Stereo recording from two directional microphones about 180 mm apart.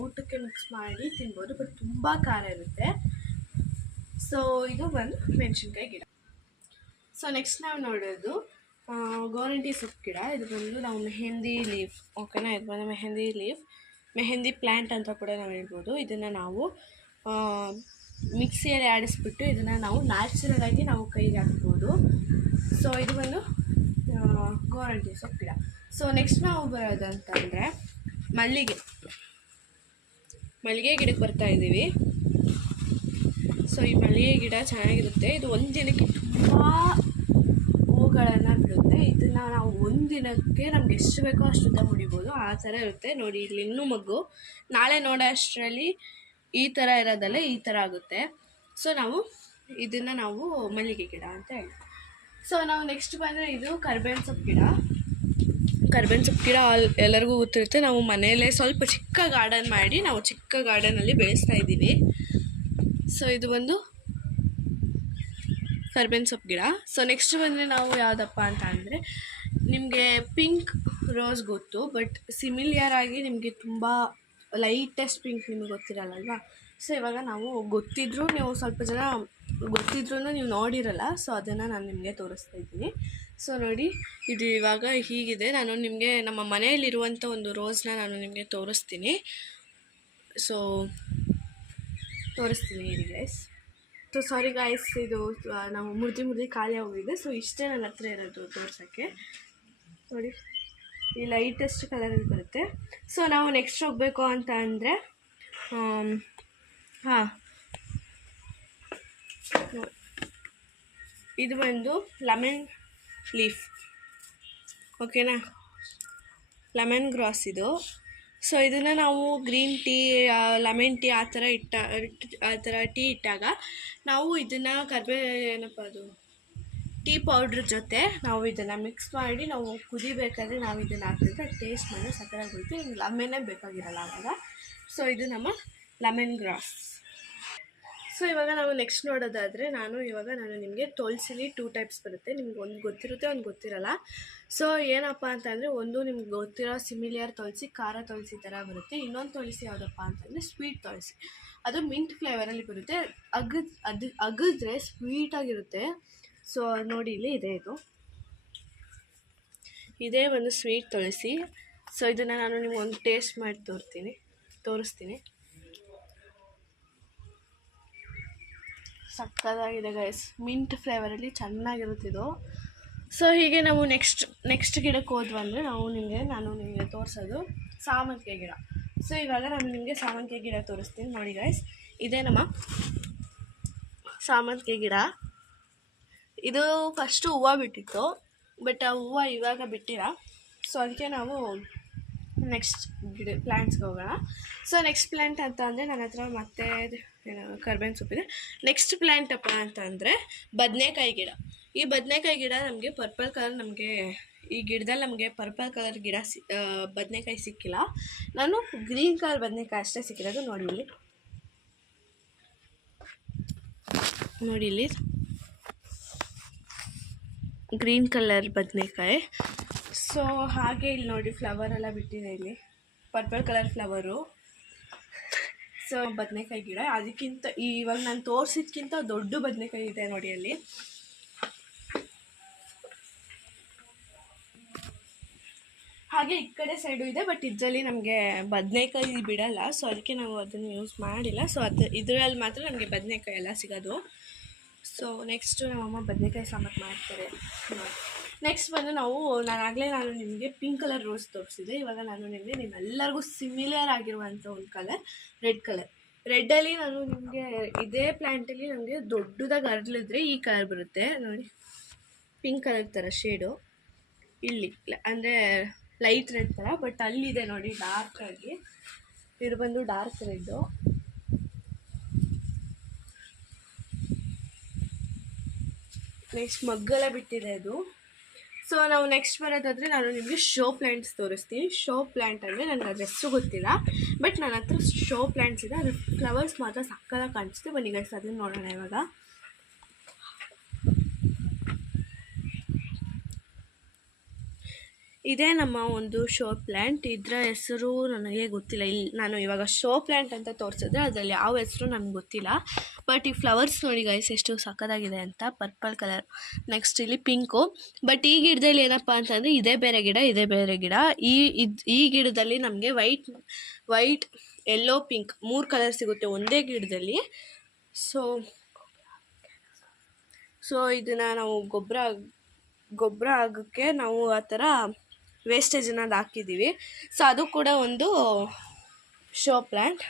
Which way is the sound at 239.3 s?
50° right (ahead or behind).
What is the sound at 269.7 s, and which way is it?
Speech, 35° right (ahead or behind).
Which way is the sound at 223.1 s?
40° right (ahead or behind).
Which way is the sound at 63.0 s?
65° right (ahead or behind).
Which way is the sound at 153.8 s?
10° right (ahead or behind).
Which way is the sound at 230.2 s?
65° right (ahead or behind).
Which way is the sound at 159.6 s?
65° right (ahead or behind).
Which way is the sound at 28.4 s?
70° right (ahead or behind).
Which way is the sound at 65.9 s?
60° right (ahead or behind).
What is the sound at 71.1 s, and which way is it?
Speech, 80° right.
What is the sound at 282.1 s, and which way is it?
Speech, 30° right (ahead or behind).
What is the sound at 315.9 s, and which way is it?
Speech, centre (ahead or behind).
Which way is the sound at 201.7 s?
60° right (ahead or behind).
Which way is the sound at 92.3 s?
40° right (ahead or behind).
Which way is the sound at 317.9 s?
30° right (ahead or behind).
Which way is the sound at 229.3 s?
20° right (ahead or behind).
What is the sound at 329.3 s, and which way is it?
A woman's voice, 35° right (ahead or behind).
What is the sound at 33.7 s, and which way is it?
Speech, 60° right (ahead or behind).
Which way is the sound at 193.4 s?
10° right (ahead or behind).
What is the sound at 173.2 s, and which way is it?
A woman's voice, 65° right (ahead or behind).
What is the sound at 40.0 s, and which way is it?
A woman's voice, 50° right (ahead or behind).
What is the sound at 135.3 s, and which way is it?
A woman's voice, 60° right (ahead or behind).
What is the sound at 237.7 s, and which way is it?
Speech, 45° right (ahead or behind).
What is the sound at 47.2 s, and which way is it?
Speech, 55° right (ahead or behind).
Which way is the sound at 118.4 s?
55° right (ahead or behind).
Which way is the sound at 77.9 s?
35° right (ahead or behind).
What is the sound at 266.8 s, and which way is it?
A woman's voice, 30° right (ahead or behind).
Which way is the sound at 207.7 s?
40° right (ahead or behind).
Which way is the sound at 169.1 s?
5° right (ahead or behind).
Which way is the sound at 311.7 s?
45° right (ahead or behind).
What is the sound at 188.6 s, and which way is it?
A woman's voice, 35° right (ahead or behind).